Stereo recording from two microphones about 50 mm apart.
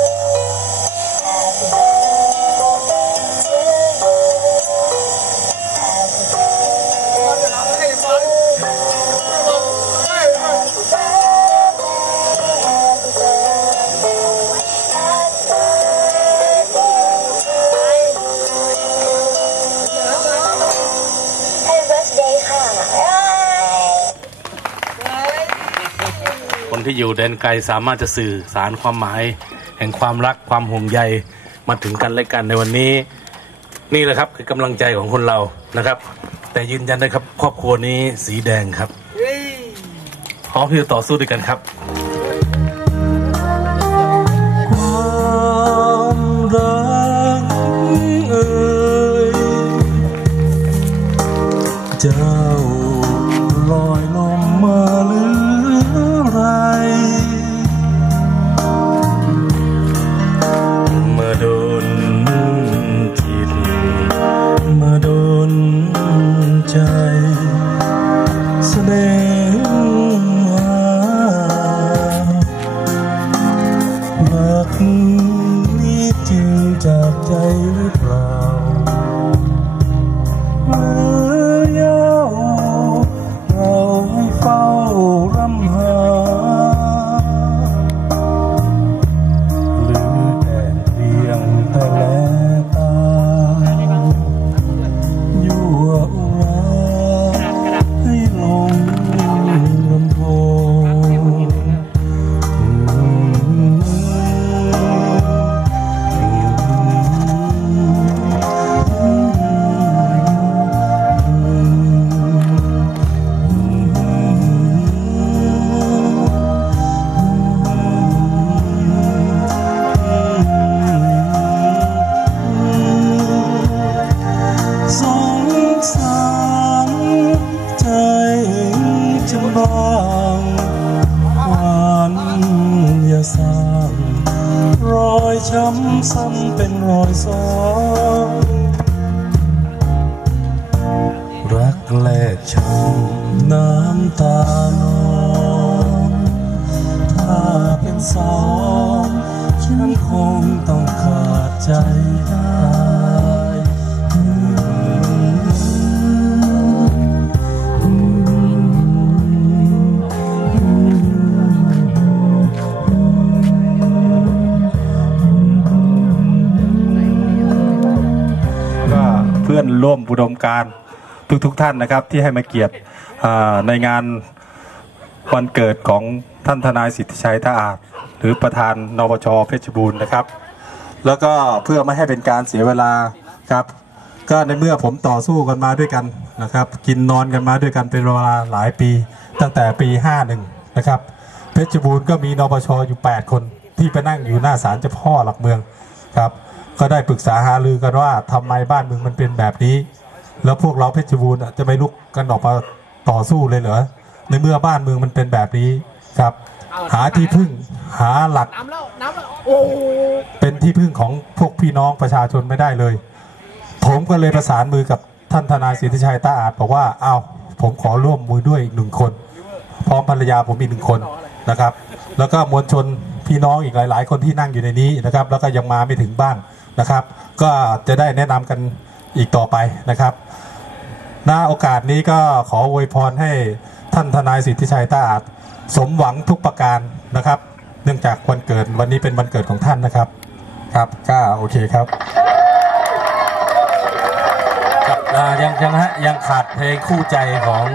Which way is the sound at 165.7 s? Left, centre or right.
Left.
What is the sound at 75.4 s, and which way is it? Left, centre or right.
Music, right.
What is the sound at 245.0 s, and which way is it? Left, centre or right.
A man's voice, centre.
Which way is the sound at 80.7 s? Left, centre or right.
Right.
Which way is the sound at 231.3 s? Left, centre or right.
Centre.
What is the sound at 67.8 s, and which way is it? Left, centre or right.
Music, right.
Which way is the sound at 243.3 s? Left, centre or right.
Right.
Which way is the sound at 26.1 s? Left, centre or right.
Right.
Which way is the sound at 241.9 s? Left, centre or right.
Centre.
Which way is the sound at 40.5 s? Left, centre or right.
Right.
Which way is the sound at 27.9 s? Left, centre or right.
Right.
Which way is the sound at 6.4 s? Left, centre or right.
Right.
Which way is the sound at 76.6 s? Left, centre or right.
Right.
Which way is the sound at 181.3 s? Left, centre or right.
Centre.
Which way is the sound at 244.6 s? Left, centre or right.
Right.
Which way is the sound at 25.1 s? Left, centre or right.
Right.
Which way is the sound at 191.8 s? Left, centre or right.
Centre.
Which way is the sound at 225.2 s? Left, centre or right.
Centre.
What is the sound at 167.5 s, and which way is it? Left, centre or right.
Music, left.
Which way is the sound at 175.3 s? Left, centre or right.
Centre.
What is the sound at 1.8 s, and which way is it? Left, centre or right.
Music, right.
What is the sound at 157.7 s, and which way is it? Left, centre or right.
Music, left.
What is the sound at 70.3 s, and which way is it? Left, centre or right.
Music, right.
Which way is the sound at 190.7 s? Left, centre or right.
Centre.